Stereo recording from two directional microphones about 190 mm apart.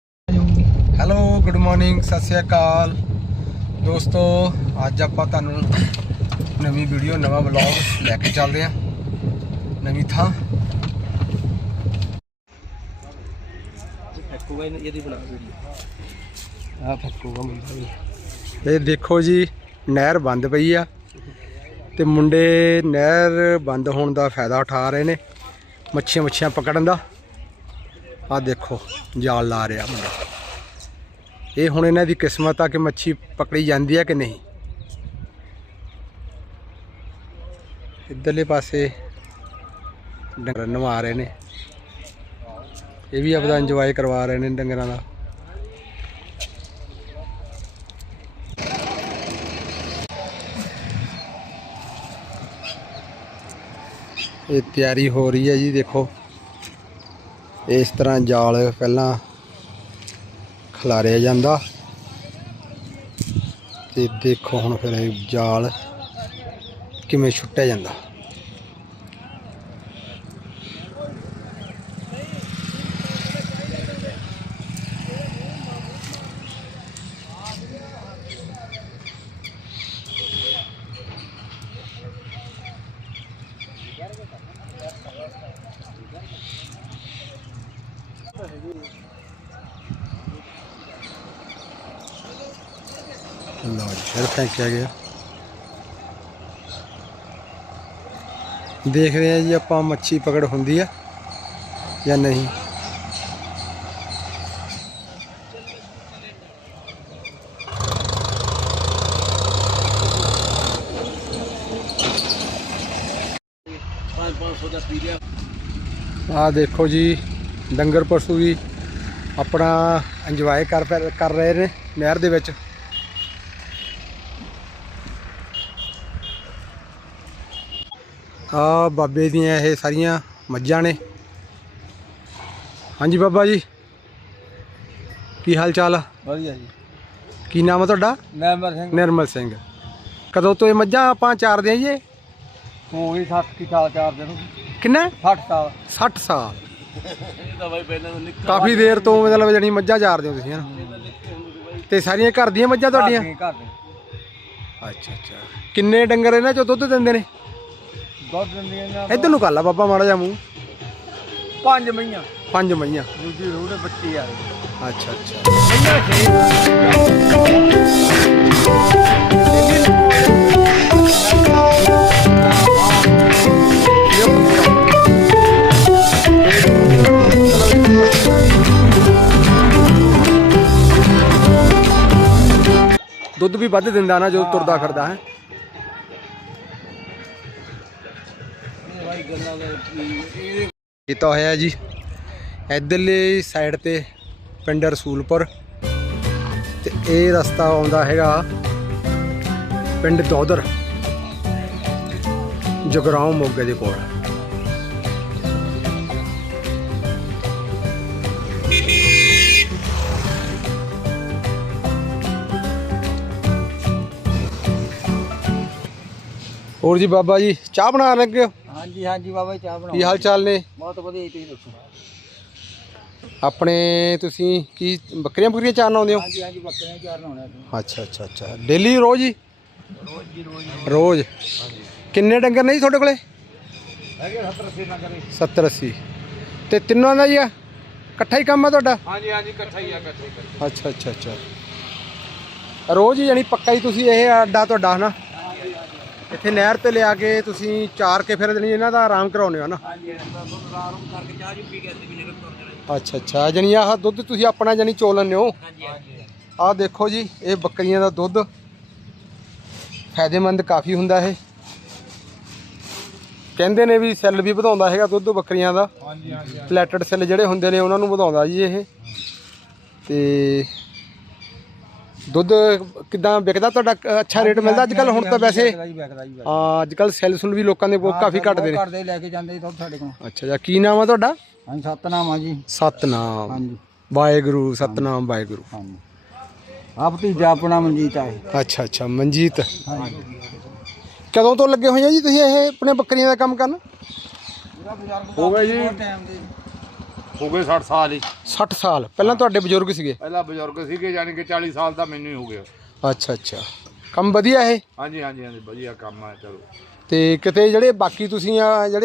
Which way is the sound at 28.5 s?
Centre (ahead or behind).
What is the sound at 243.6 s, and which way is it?
Speech, 20° right (ahead or behind).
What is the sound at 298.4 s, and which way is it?
A man's voice, 5° right (ahead or behind).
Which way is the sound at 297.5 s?
15° right (ahead or behind).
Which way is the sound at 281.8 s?
20° right (ahead or behind).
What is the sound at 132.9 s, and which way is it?
Speech, centre (ahead or behind).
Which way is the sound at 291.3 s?
10° right (ahead or behind).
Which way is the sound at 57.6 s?
5° right (ahead or behind).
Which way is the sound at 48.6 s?
55° right (ahead or behind).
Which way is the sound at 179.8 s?
Centre (ahead or behind).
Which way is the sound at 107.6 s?
25° right (ahead or behind).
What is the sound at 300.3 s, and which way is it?
Speech, 20° right (ahead or behind).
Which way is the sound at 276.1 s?
5° right (ahead or behind).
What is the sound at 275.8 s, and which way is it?
Speech, 15° right (ahead or behind).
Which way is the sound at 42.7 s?
5° right (ahead or behind).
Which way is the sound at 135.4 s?
5° right (ahead or behind).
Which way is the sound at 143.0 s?
10° right (ahead or behind).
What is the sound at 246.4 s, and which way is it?
Speech, 5° right (ahead or behind).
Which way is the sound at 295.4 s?
20° left (ahead or behind).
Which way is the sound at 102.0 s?
5° right (ahead or behind).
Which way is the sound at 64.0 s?
10° right (ahead or behind).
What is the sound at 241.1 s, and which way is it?
Speech, centre (ahead or behind).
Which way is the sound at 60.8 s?
5° right (ahead or behind).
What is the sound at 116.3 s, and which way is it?
Speech, 5° right (ahead or behind).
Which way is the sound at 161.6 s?
10° right (ahead or behind).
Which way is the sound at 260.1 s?
Centre (ahead or behind).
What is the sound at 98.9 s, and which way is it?
Speech, 5° right (ahead or behind).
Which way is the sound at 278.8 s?
25° right (ahead or behind).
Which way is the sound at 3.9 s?
Centre (ahead or behind).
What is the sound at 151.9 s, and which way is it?
A man's voice, 10° right (ahead or behind).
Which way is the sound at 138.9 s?
5° right (ahead or behind).